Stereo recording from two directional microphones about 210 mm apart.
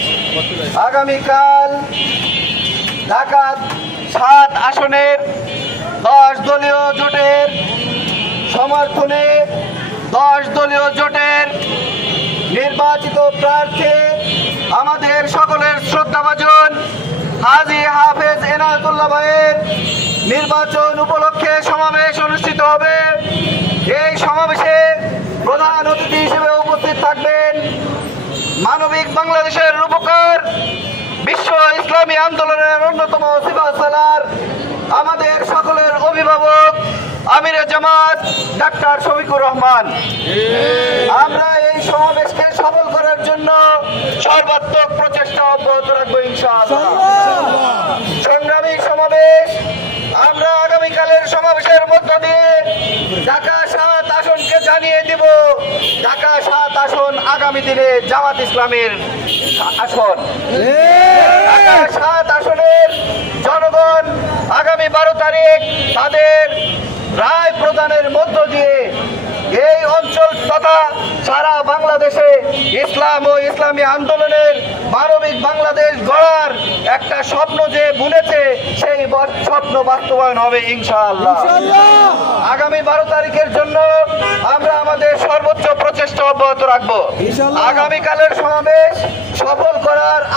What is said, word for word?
আগামীকাল ঢাকা সাত আসনের দশ দলীয় জোটের সমর্থনে দশ দলীয় জোটের নির্বাচিত প্রার্থী আমাদের সকলের শ্রদ্ধাভাজন হাজী হাফেজ এনায়েতুল্লাহ ভাইয়ের নির্বাচন উপলক্ষে সমাবেশ অনুষ্ঠিত হবে। এই সমাবেশে প্রধান অতিথি হিসেবে উপস্থিত থাকবেন মানবিক বাংলাদেশের রূপকার বিশ্ব ইসলামী আন্দোলনের অন্যতম সিপাহসালার আমাদের সকলের অভিভাবক আমিরে জামাত ডাক্তার শফিকুর রহমান। আমরা এই সমাবেশকে সফল করার জন্য সর্বাত্মক প্রচেষ্টা অব্যাহত রাখবো ইনশাআল্লাহ। সংগ্রামী সমাবেশ, আমরা আগামীকালের সমাবেশের মধ্য দিয়ে ঢাকা সাত আসনকে জানিয়ে দিব ঢাকা সাত আসন আগামী দিনে জামাত ইসলামের আসন। ঢাকা সাত আসনের জনগণ আগামী বারো তারিখ তাদের রায় প্রদানের মধ্য দিয়ে এই অঞ্চল তথা সারা বাংলাদেশে ইসলাম ও ইসলামী আন্দোলনের মানবিক বাংলাদেশ গড়ার একটা স্বপ্ন যে বুনেছে সেই স্বপ্ন বাস্তবায়ন হবে ইনশাআল্লাহ। আগামী বারো তারিখের জন্য আমরা আমাদের সর্বোচ্চ প্রচেষ্টা অব্যাহত রাখবো। আগামীকালের সমাবেশ সফল করার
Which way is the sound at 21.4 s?
Centre (ahead or behind).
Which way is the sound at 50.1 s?
60° left (ahead or behind).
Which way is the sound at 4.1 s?
Centre (ahead or behind).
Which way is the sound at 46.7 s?
15° left (ahead or behind).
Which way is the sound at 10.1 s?
Centre (ahead or behind).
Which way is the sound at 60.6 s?
55° left (ahead or behind).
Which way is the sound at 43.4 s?
30° left (ahead or behind).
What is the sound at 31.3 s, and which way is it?
A man's voice, 5° left (ahead or behind).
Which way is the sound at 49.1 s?
55° left (ahead or behind).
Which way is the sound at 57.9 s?
Centre (ahead or behind).